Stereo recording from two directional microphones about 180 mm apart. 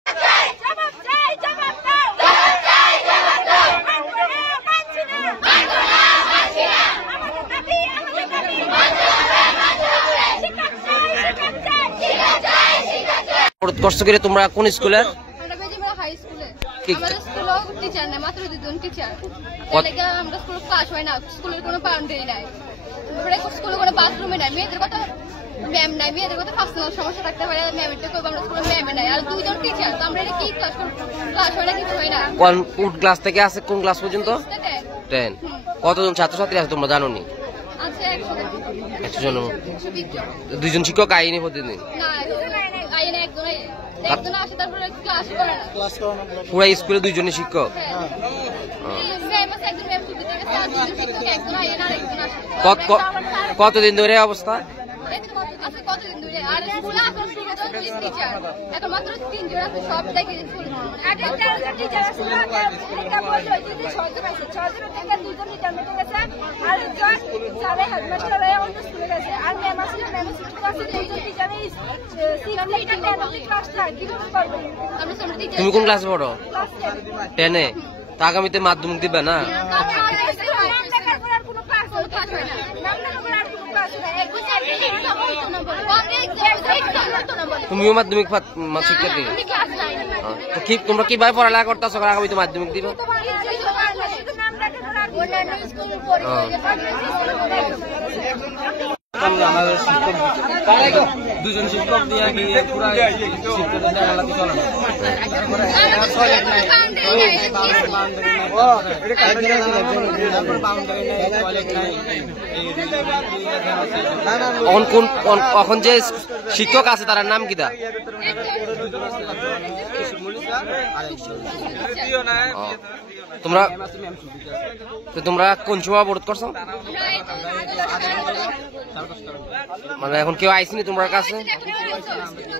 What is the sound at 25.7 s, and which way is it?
A woman's voice, 25° left (ahead or behind).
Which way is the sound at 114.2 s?
Centre (ahead or behind).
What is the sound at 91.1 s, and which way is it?
Speech, centre (ahead or behind).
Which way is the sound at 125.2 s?
Centre (ahead or behind).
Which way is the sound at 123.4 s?
Centre (ahead or behind).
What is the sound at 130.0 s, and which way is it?
A man's voice, centre (ahead or behind).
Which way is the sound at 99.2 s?
10° left (ahead or behind).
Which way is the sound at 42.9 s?
25° left (ahead or behind).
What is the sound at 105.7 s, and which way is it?
Speech, 60° left (ahead or behind).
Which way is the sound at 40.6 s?
Centre (ahead or behind).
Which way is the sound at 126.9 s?
60° left (ahead or behind).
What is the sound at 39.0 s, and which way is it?
Speech, centre (ahead or behind).